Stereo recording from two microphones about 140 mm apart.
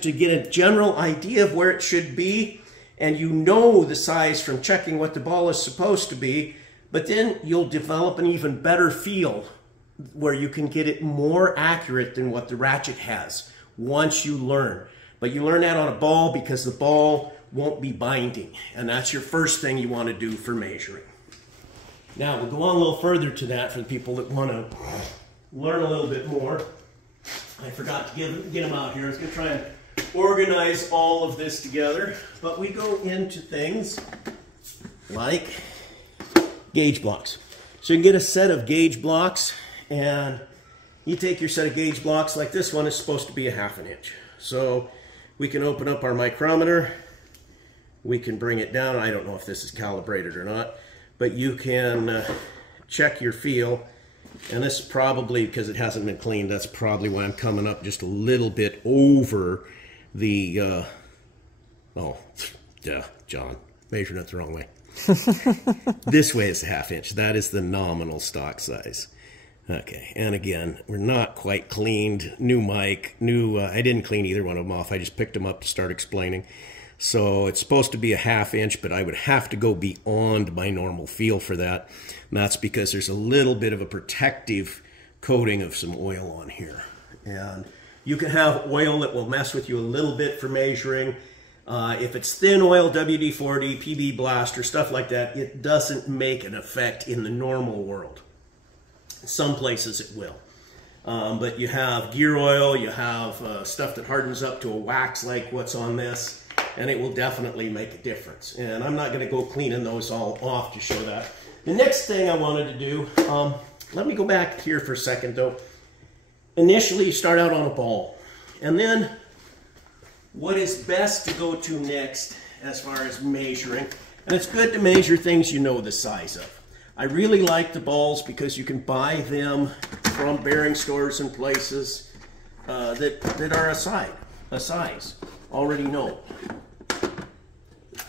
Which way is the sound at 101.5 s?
35° left (ahead or behind).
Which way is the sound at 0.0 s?
60° left (ahead or behind).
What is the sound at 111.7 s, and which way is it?
Speech, 35° left (ahead or behind).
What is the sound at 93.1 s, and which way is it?
Speech, 40° left (ahead or behind).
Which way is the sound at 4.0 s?
30° left (ahead or behind).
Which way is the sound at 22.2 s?
60° left (ahead or behind).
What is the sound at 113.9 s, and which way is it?
Speech, 40° left (ahead or behind).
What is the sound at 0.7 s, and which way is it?
Speech, 30° left (ahead or behind).